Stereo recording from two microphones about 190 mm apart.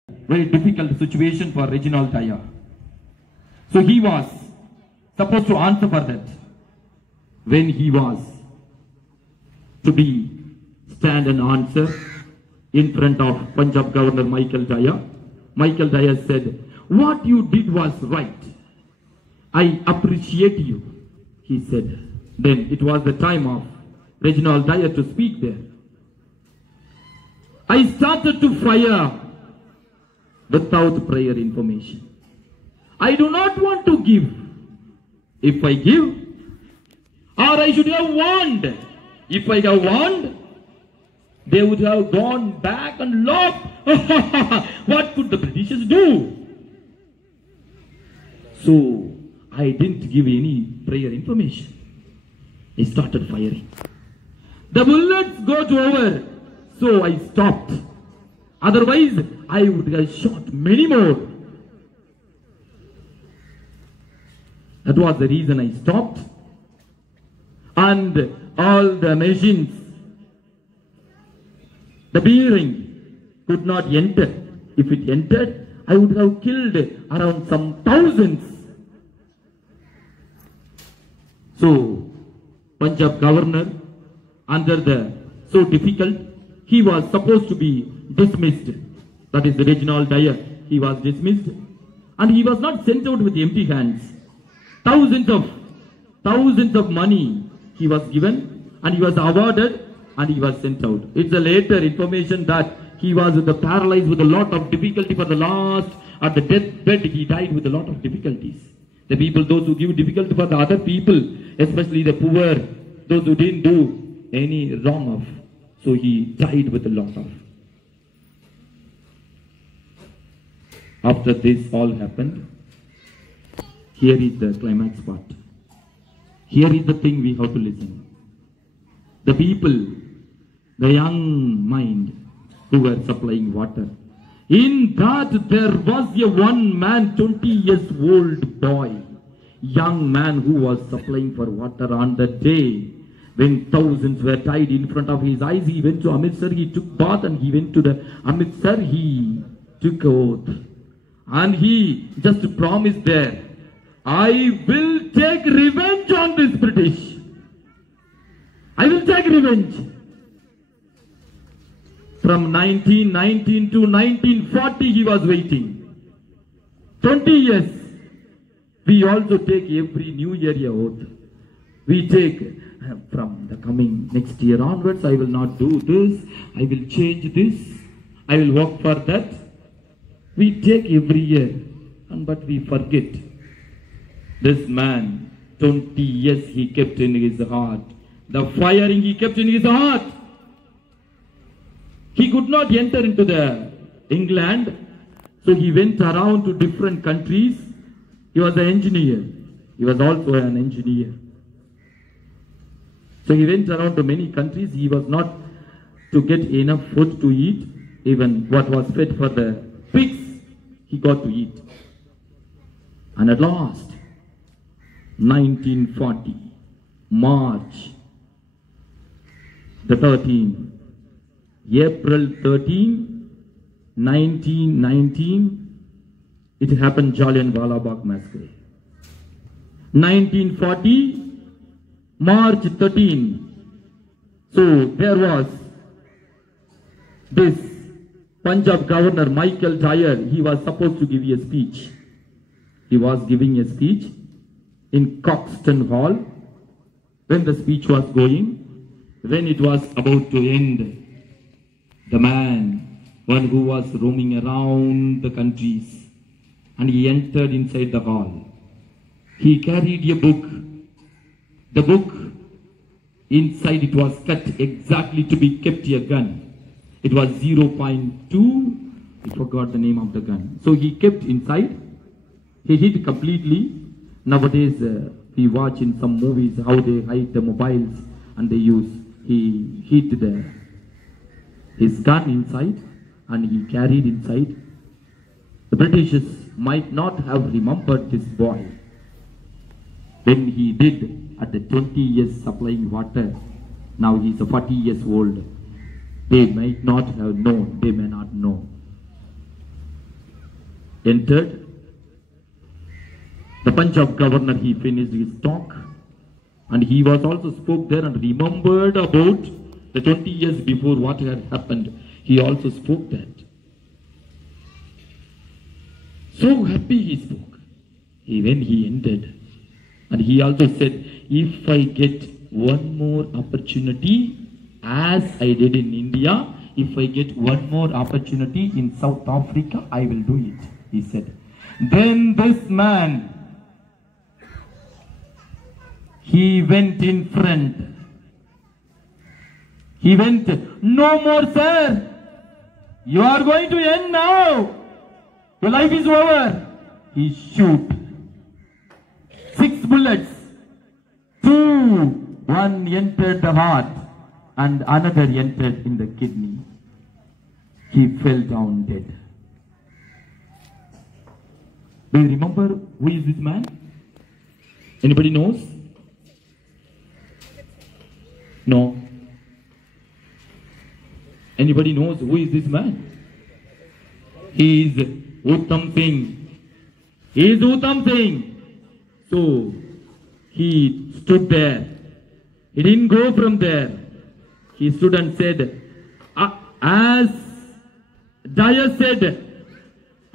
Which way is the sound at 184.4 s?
25° left (ahead or behind).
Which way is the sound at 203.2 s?
25° left (ahead or behind).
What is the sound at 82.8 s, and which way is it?
A man's voice, 30° left (ahead or behind).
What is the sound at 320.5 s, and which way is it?
A man's voice, 5° right (ahead or behind).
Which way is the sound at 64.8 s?
25° left (ahead or behind).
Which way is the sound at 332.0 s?
40° left (ahead or behind).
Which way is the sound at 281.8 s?
30° left (ahead or behind).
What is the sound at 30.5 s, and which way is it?
Speech, 25° left (ahead or behind).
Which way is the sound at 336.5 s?
40° left (ahead or behind).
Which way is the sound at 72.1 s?
25° left (ahead or behind).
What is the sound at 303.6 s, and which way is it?
A man's voice, 30° left (ahead or behind).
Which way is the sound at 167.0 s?
20° left (ahead or behind).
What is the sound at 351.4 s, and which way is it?
A man's voice, 15° left (ahead or behind).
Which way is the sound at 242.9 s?
25° left (ahead or behind).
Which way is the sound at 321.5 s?
30° left (ahead or behind).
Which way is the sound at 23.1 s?
30° left (ahead or behind).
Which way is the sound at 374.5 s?
20° left (ahead or behind).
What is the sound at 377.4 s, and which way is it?
A man's voice, 25° left (ahead or behind).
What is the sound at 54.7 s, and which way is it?
A man's voice, 30° left (ahead or behind).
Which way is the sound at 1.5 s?
35° left (ahead or behind).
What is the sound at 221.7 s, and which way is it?
A man's voice, 25° left (ahead or behind).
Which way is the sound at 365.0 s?
25° left (ahead or behind).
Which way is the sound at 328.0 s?
40° left (ahead or behind).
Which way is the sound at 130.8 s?
35° left (ahead or behind).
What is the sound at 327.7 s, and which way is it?
A man's voice, centre (ahead or behind).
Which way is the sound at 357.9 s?
20° left (ahead or behind).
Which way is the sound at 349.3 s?
65° right (ahead or behind).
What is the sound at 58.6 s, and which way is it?
A man's voice, 30° left (ahead or behind).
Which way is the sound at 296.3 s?
25° left (ahead or behind).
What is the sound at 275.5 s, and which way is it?
A man's voice, 30° left (ahead or behind).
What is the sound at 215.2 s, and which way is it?
A man's voice, 25° left (ahead or behind).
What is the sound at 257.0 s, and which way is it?
A man's voice, 30° left (ahead or behind).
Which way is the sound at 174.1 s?
20° left (ahead or behind).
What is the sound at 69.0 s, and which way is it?
A man's voice, 25° left (ahead or behind).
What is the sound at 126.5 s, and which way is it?
A man's voice, 35° left (ahead or behind).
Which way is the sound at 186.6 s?
25° left (ahead or behind).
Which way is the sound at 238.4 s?
25° left (ahead or behind).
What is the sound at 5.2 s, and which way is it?
A man's voice, 35° left (ahead or behind).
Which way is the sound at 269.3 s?
35° left (ahead or behind).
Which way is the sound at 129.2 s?
35° left (ahead or behind).